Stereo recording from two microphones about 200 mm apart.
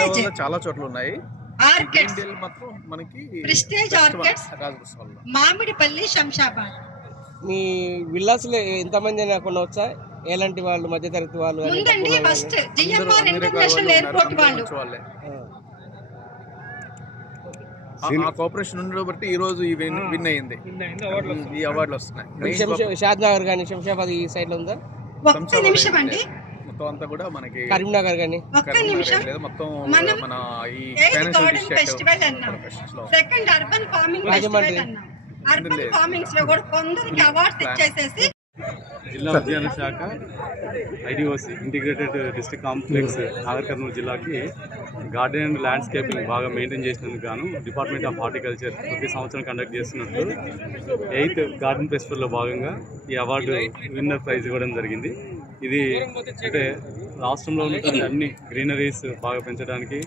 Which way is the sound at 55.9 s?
65° left (ahead or behind).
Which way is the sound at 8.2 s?
35° right (ahead or behind).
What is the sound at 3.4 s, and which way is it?
A woman's voice, 30° left (ahead or behind).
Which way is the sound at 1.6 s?
35° left (ahead or behind).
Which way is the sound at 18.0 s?
10° left (ahead or behind).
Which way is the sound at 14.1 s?
30° left (ahead or behind).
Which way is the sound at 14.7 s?
10° left (ahead or behind).